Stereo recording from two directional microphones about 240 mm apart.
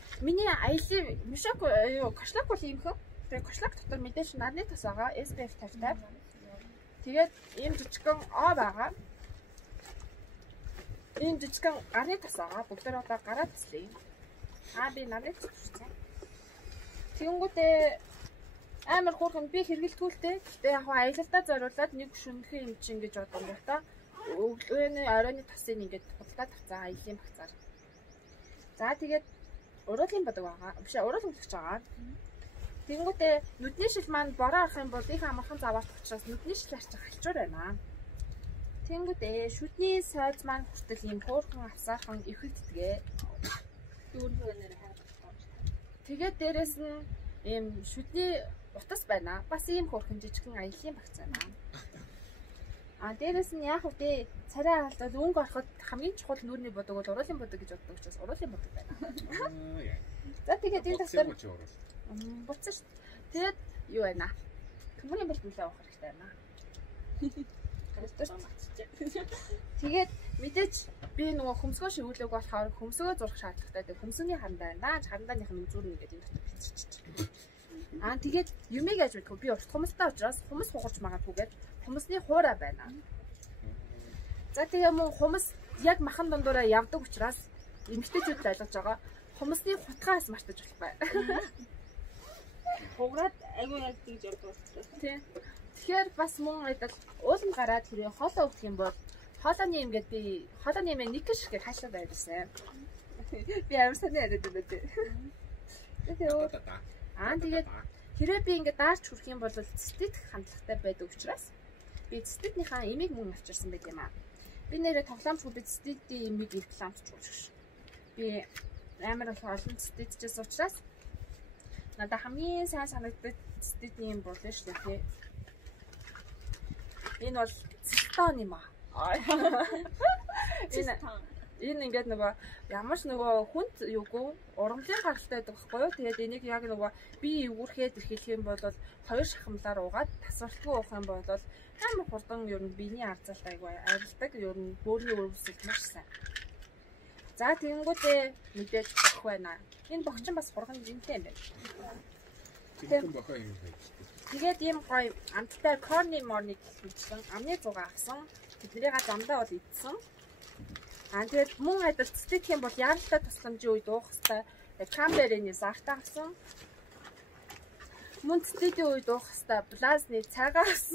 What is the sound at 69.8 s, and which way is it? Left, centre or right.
A woman's voice, centre.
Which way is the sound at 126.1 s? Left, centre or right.
Centre.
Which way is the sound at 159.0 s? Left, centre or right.
Centre.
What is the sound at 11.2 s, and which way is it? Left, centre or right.
A woman's voice, centre.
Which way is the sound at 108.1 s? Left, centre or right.
Centre.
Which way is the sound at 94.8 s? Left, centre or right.
Centre.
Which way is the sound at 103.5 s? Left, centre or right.
Centre.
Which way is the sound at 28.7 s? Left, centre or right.
Centre.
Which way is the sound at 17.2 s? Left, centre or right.
Centre.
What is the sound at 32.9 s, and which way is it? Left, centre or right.
Speech, centre.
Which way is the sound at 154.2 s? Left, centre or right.
Centre.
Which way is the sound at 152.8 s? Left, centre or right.
Left.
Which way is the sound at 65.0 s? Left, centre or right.
Centre.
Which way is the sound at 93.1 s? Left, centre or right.
Right.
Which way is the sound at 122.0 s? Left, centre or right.
Centre.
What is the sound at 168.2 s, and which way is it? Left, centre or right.
Speech, centre.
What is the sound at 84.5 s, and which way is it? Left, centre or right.
A woman's voice, centre.